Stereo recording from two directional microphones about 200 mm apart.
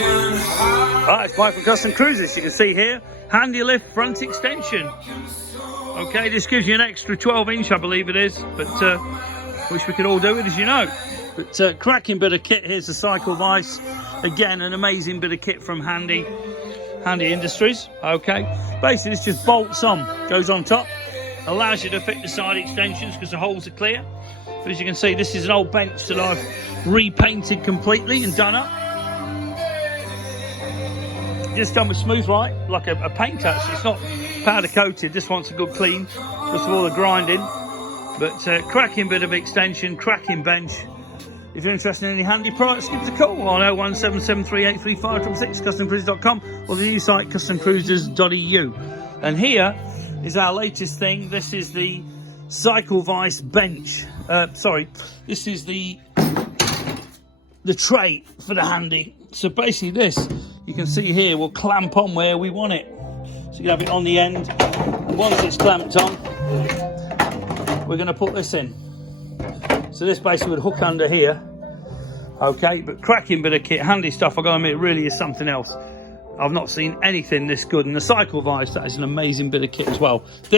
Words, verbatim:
Hi, it's Mike from Custom Cruisers. You can see here, handy lift front extension. Okay, this gives you an extra twelve inch, I believe it is, but uh, wish we could all do it, as you know. But uh, cracking bit of kit. Here's the cycle vise. Again, an amazing bit of kit from Handy Handy Industries. Okay, basically this just bolts on, goes on top, allows you to fit the side extensions because the holes are clear. But as you can see, this is an old bench that I've repainted completely and done up. Just done with Smooth Light, like a, a paint touch. It's not powder coated. This wants a good clean, just of all the grinding. But uh, cracking bit of extension, cracking bench. If you're interested in any handy products, give us a call on oh one seven seven three eight three five six six, custom cruisers dot com, or the new site custom cruisers dot e u. And here is our latest thing. This is the cycle vise bench. Uh, sorry, this is the the tray for the Handy. So basically this, you can see here, will clamp on where we want it. So you can have it on the end. And once it's clamped on, we're going to put this in. So this basically would hook under here. Okay, but cracking bit of kit, handy stuff. I've got to admit, it really is something else. I've not seen anything this good. And the cycle vise, that is an amazing bit of kit as well.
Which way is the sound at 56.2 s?
50° left (ahead or behind).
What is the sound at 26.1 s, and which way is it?
A man's voice, 15° left (ahead or behind).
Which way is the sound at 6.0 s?
Centre (ahead or behind).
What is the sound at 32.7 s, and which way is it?
A man's voice, 5° left (ahead or behind).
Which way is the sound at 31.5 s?
15° left (ahead or behind).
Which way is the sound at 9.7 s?
10° left (ahead or behind).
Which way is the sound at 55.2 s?
30° left (ahead or behind).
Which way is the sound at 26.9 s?
30° left (ahead or behind).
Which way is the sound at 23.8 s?
5° left (ahead or behind).